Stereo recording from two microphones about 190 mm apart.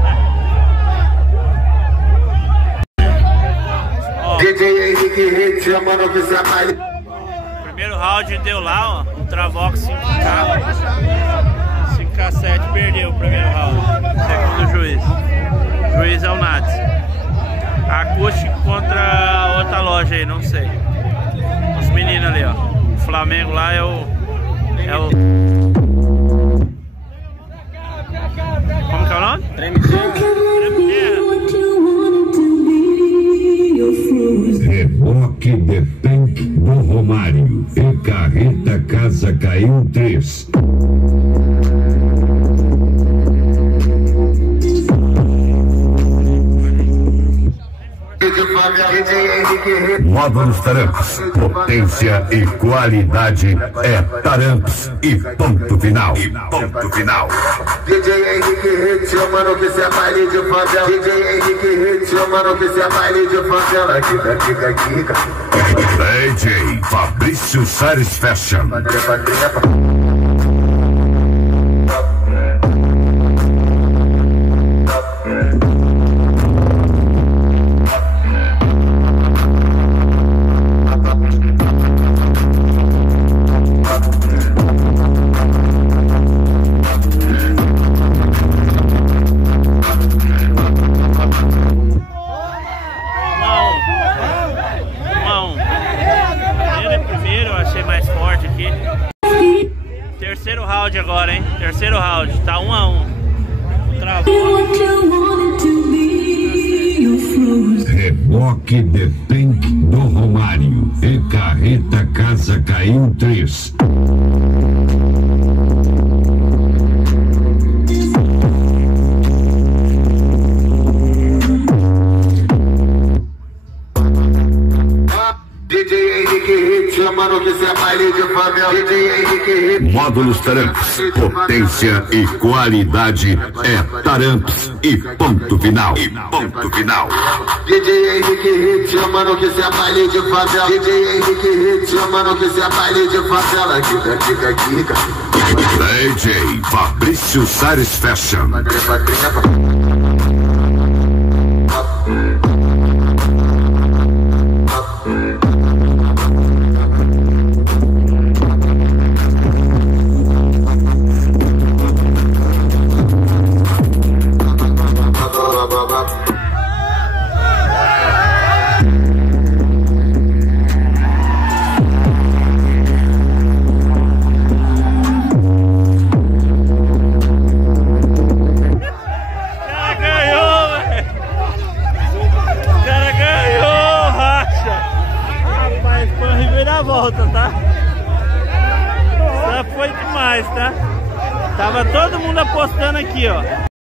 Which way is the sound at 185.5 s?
20° left (ahead or behind).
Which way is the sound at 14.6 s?
15° left (ahead or behind).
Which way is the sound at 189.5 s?
5° left (ahead or behind).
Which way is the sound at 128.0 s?
25° left (ahead or behind).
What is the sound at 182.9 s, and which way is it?
Music, 5° right (ahead or behind).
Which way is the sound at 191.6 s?
5° right (ahead or behind).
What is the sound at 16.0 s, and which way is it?
Speech, 15° left (ahead or behind).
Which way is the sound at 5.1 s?
40° right (ahead or behind).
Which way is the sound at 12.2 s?
20° right (ahead or behind).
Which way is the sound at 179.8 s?
5° right (ahead or behind).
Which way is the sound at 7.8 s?
Centre (ahead or behind).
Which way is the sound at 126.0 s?
35° left (ahead or behind).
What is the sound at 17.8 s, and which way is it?
A man's voice, 15° left (ahead or behind).